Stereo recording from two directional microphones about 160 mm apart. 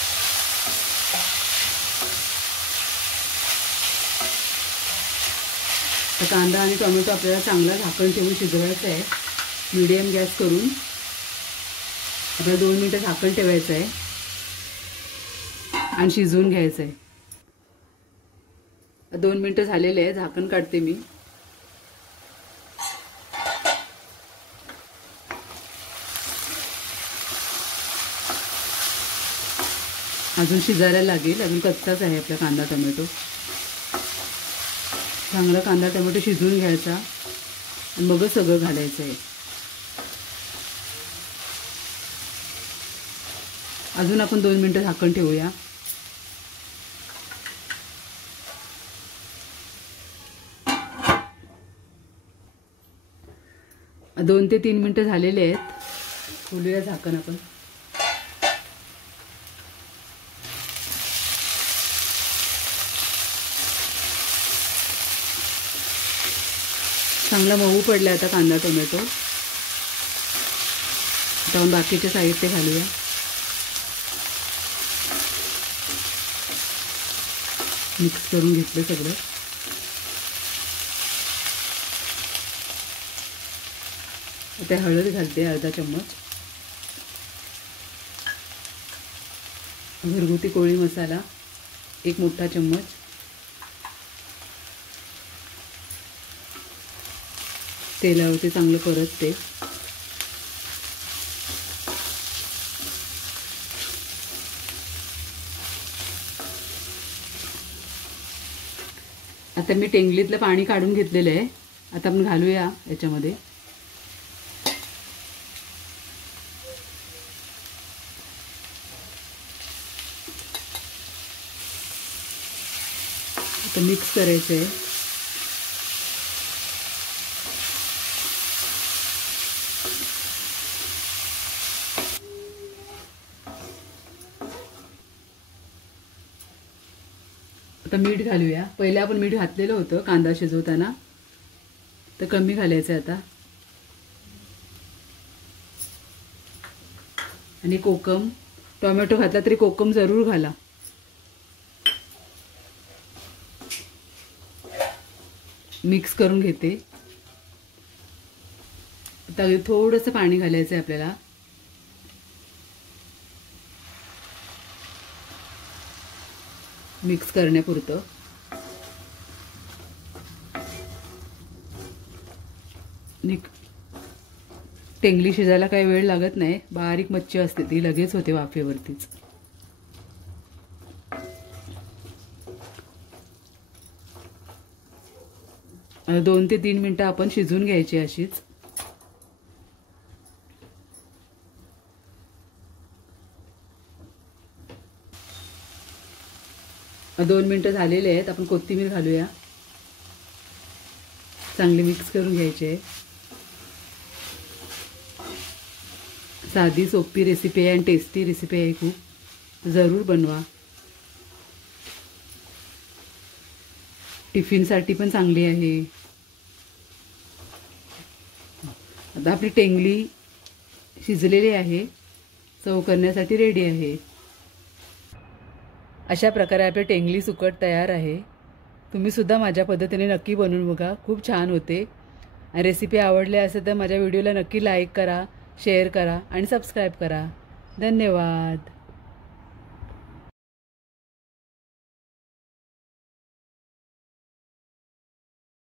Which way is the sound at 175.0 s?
65° left (ahead or behind).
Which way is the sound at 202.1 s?
60° left (ahead or behind).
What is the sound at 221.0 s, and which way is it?
Speech, 60° left (ahead or behind).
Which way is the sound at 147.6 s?
75° left (ahead or behind).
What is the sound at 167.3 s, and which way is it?
A woman's voice, 65° left (ahead or behind).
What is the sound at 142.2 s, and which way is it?
Speech, 75° left (ahead or behind).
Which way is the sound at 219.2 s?
65° left (ahead or behind).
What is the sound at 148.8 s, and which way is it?
Speech, 60° left (ahead or behind).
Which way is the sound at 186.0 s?
65° left (ahead or behind).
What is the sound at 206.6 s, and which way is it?
Speech, 65° left (ahead or behind).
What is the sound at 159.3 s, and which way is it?
A woman's voice, 75° left (ahead or behind).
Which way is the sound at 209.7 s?
65° left (ahead or behind).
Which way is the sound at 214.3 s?
65° left (ahead or behind).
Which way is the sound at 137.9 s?
90° left.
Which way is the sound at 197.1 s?
75° left (ahead or behind).